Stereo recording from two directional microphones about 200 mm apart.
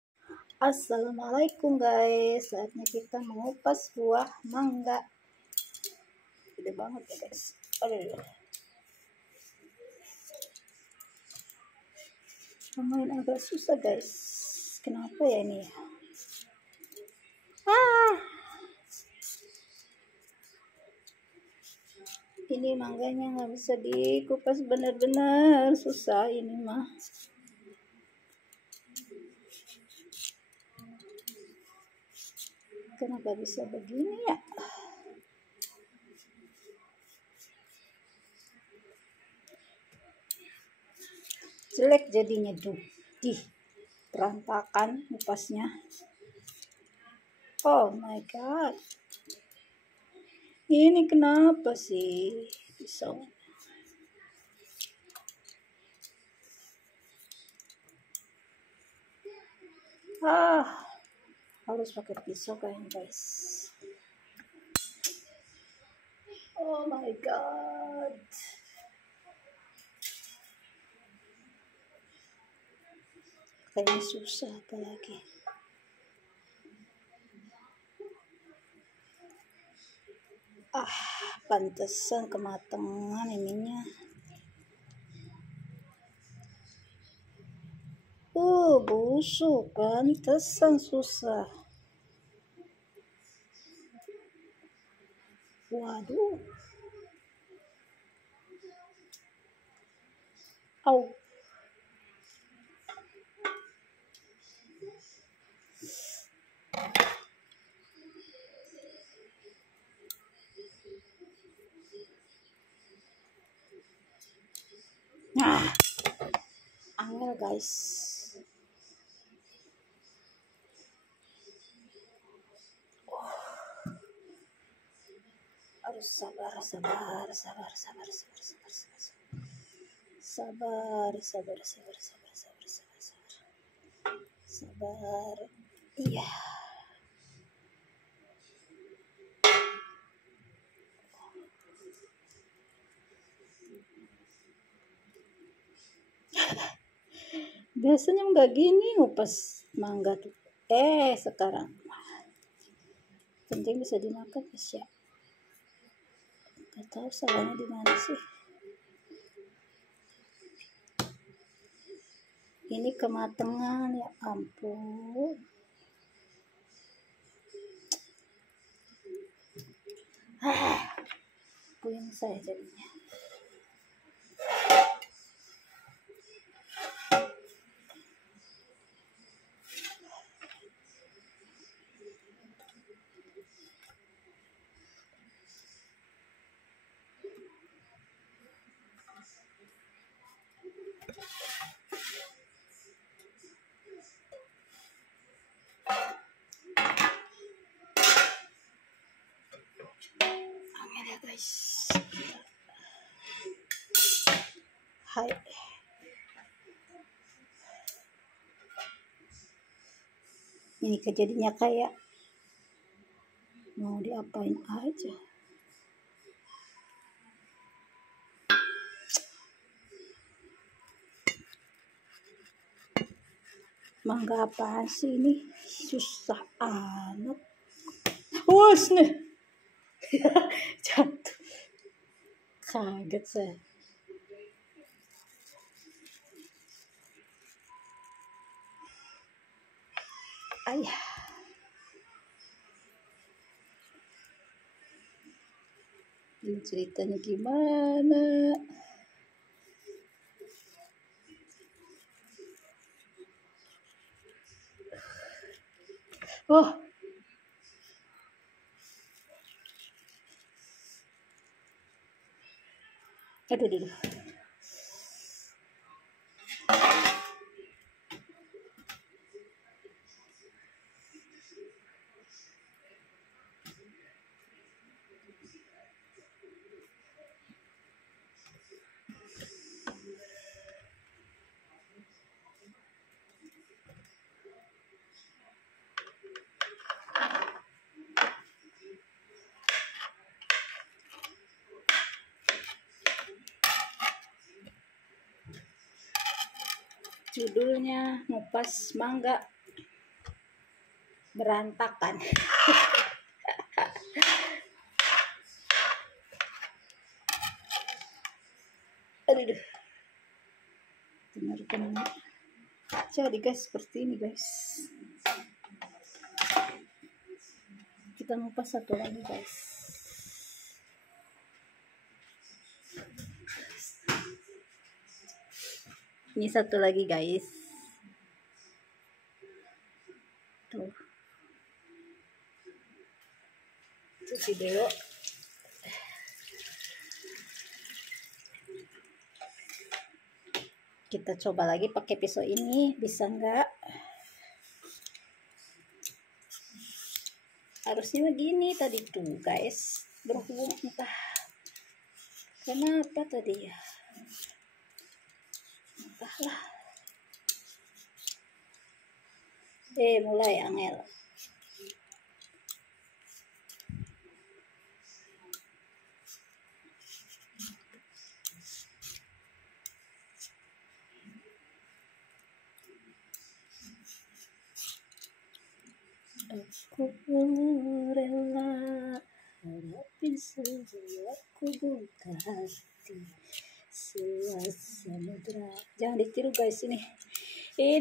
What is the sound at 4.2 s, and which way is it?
Speech, 5° right (ahead or behind).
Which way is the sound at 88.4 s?
Centre (ahead or behind).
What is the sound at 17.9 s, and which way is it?
A woman's voice, 15° right (ahead or behind).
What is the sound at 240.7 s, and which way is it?
A child's voice, 5° left (ahead or behind).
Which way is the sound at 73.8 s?
Centre (ahead or behind).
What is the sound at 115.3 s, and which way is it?
Speech, 15° left (ahead or behind).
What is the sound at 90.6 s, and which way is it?
Speech, 10° right (ahead or behind).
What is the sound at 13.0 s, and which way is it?
Speech, 5° left (ahead or behind).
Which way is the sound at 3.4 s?
10° left (ahead or behind).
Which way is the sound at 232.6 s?
5° left (ahead or behind).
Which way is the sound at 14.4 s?
10° right (ahead or behind).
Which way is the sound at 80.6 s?
Centre (ahead or behind).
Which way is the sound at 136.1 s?
5° right (ahead or behind).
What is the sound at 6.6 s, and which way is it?
Speech, 10° left (ahead or behind).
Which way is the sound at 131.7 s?
15° left (ahead or behind).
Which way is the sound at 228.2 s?
5° left (ahead or behind).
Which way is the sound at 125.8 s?
10° left (ahead or behind).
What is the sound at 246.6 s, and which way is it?
A woman's voice, 5° left (ahead or behind).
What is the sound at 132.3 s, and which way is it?
Whispering, 10° left (ahead or behind).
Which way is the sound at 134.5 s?
10° left (ahead or behind).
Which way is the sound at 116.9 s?
15° left (ahead or behind).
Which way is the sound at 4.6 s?
10° left (ahead or behind).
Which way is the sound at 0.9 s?
10° right (ahead or behind).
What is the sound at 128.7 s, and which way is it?
Speech, 5° right (ahead or behind).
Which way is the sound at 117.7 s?
15° left (ahead or behind).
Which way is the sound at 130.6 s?
Centre (ahead or behind).